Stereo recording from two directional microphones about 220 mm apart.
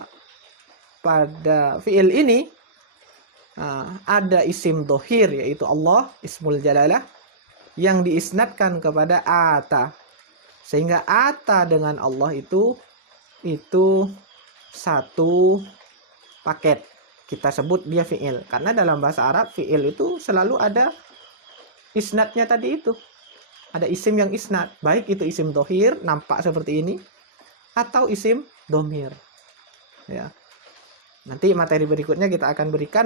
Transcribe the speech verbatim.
pada fiil ini uh, ada isim dhohir yaitu Allah, ismul jalalah, yang diisnadkan kepada ata. Sehingga ata dengan Allah itu itu satu paket. Kita sebut dia fiil. Karena dalam bahasa Arab fiil itu selalu ada isnadnya tadi itu. Ada isim yang isnad. Baik itu isim dhohir, nampak seperti ini. Atau isim dhamir. Ya. Nanti materi berikutnya kita akan berikan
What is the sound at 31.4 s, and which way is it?
Speech, 40° right (ahead or behind).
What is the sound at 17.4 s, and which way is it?
Speech, 45° right (ahead or behind).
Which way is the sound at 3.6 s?
45° right (ahead or behind).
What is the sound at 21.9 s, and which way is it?
Speech, 40° right (ahead or behind).